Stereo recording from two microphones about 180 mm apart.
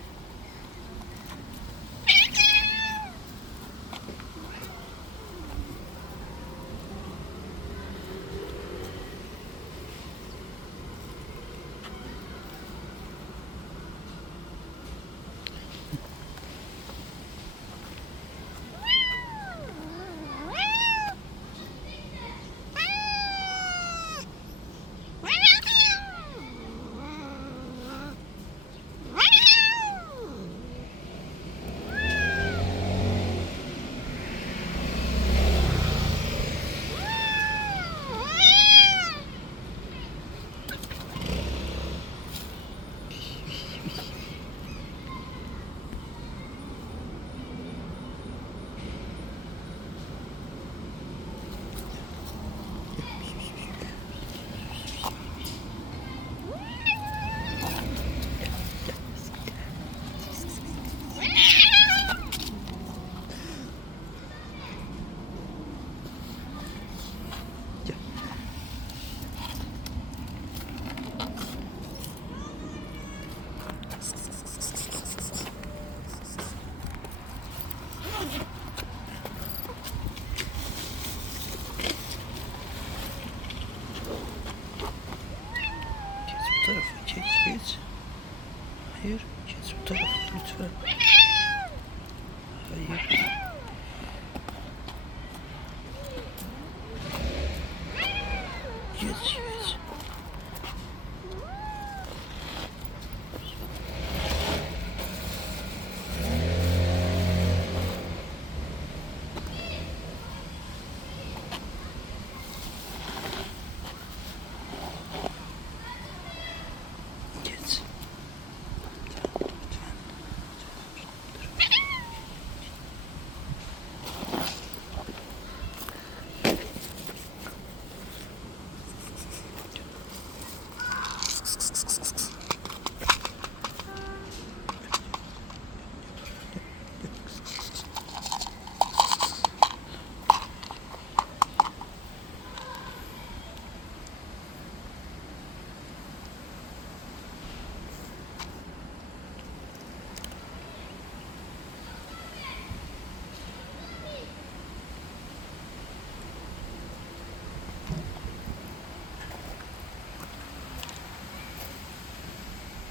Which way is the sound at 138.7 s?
30° right (ahead or behind).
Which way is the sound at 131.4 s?
20° right (ahead or behind).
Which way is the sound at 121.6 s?
25° right (ahead or behind).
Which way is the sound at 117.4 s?
5° right (ahead or behind).